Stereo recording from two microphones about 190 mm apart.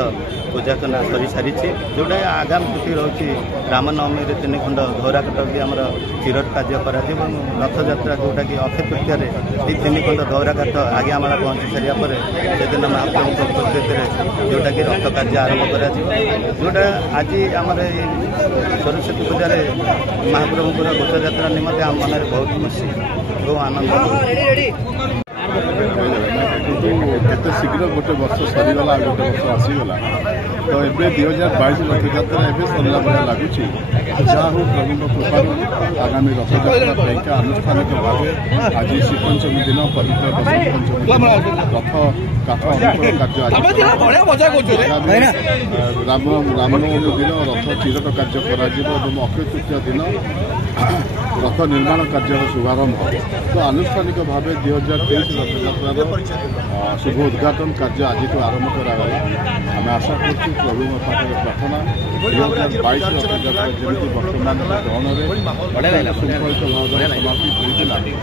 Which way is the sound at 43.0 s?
40° left (ahead or behind).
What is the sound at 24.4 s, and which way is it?
Speech, 25° left (ahead or behind).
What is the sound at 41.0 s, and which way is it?
Speech, 40° left (ahead or behind).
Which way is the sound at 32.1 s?
10° right (ahead or behind).